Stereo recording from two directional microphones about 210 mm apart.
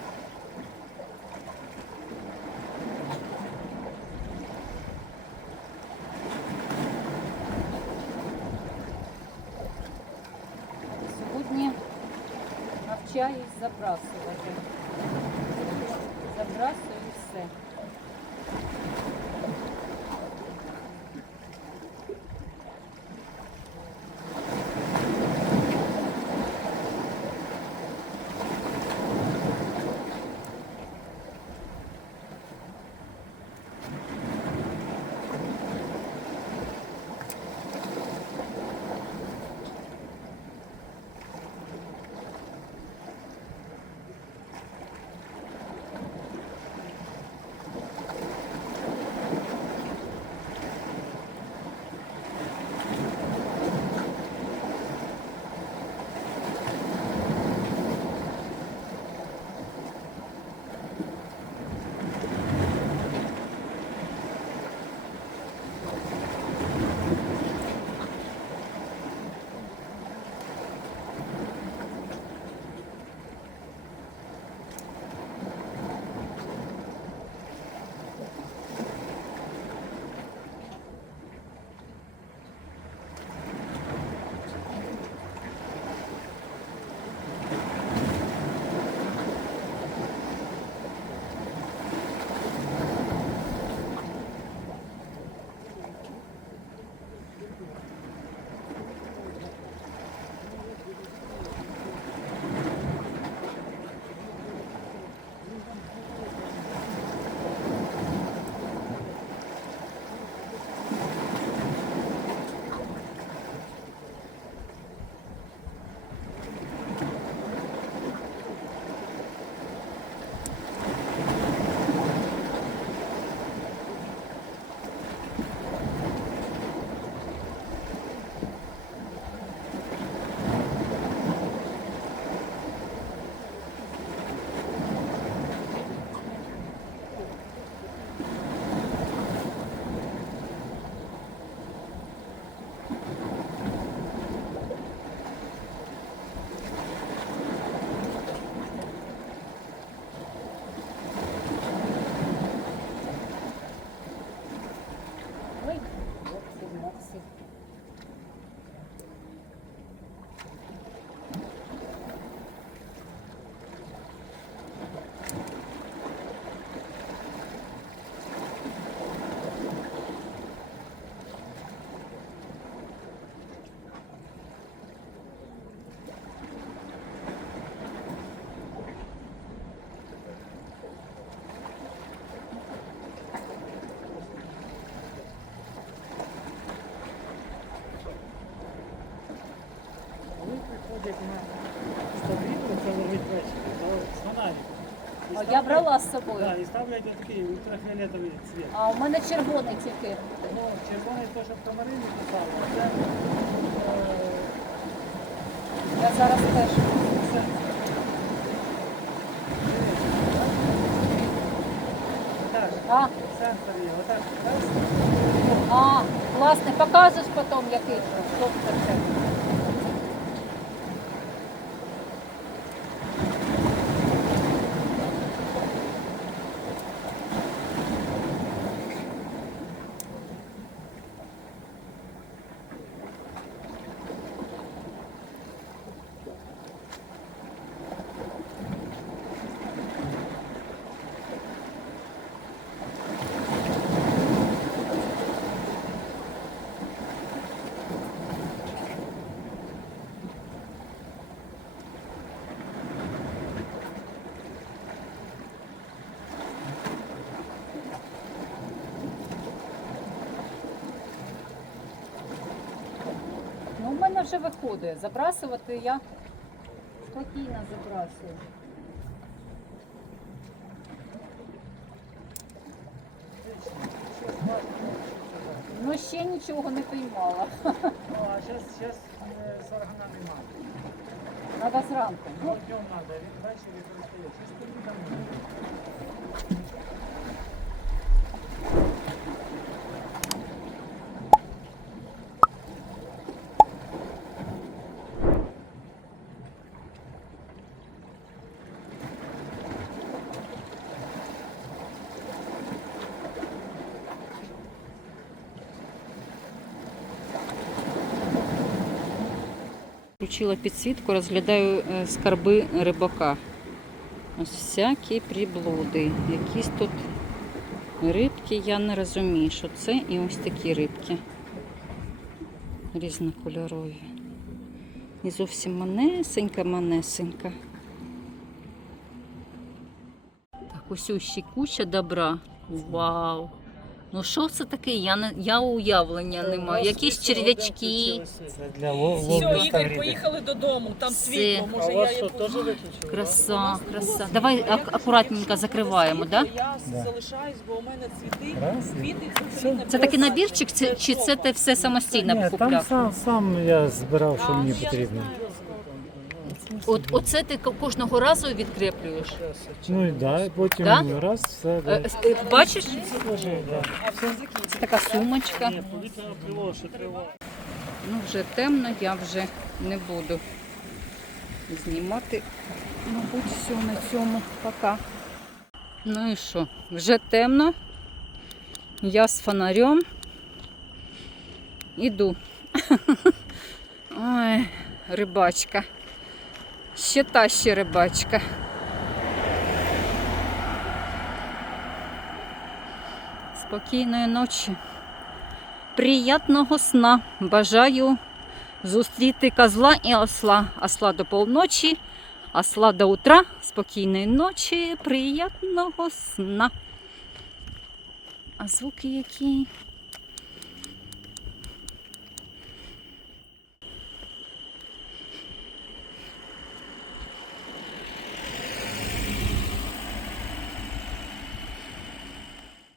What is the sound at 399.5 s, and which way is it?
Speech, 5° right (ahead or behind).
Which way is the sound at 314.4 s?
Centre (ahead or behind).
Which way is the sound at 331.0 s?
5° right (ahead or behind).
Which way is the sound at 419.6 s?
25° left (ahead or behind).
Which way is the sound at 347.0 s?
40° right (ahead or behind).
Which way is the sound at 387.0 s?
Centre (ahead or behind).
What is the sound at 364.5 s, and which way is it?
Speech, 15° right (ahead or behind).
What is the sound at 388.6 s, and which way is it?
Vehicle, 25° left (ahead or behind).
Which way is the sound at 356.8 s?
Centre (ahead or behind).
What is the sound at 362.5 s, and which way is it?
Speech, 5° right (ahead or behind).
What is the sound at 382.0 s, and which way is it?
Speech, centre (ahead or behind).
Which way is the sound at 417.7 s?
25° left (ahead or behind).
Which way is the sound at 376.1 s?
Centre (ahead or behind).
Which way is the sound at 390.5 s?
15° left (ahead or behind).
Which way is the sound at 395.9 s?
Centre (ahead or behind).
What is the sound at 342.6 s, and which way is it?
Speech, 5° right (ahead or behind).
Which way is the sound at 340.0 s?
55° right (ahead or behind).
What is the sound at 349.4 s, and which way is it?
Speech, 5° right (ahead or behind).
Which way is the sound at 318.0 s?
Centre (ahead or behind).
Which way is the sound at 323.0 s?
5° right (ahead or behind).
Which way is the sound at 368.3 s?
5° right (ahead or behind).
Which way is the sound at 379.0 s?
Centre (ahead or behind).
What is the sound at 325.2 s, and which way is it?
Speech, centre (ahead or behind).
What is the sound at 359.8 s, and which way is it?
Speech, 25° right (ahead or behind).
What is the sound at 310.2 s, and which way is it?
Speech, 5° right (ahead or behind).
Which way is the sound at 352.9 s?
15° right (ahead or behind).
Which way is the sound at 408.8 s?
5° right (ahead or behind).